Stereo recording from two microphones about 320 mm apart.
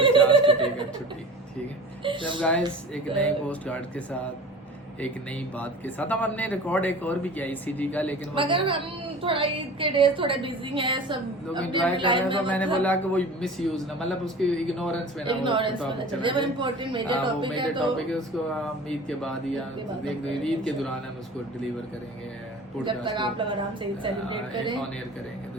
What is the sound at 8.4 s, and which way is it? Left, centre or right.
A woman's voice, centre.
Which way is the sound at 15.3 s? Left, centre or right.
Centre.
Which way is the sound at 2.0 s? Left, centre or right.
Centre.